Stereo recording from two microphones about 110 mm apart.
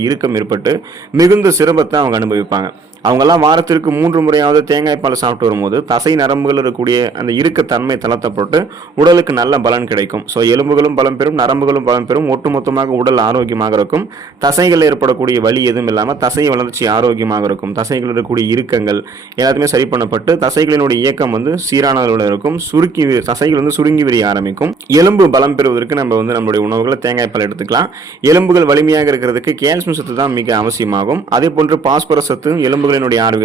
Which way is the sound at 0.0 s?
35° right (ahead or behind).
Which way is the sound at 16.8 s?
35° right (ahead or behind).